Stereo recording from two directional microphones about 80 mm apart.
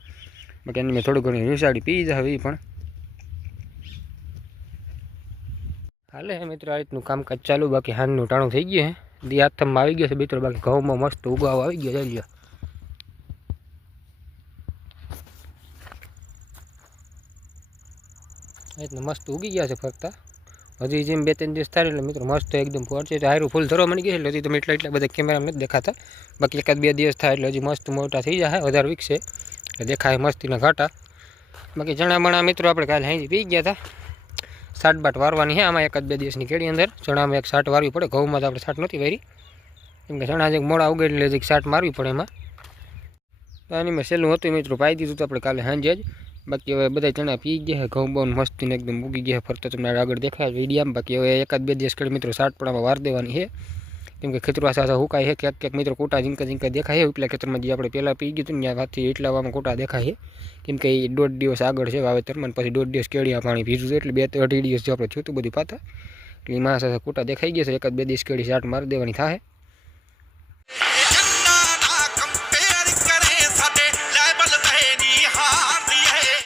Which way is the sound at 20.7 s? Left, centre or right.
Right.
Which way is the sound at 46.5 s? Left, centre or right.
Right.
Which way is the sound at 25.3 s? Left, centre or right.
Left.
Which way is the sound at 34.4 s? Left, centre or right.
Centre.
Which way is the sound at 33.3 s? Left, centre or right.
Right.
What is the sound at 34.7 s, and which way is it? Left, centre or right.
A man's voice, right.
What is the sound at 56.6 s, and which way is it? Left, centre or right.
Speech, right.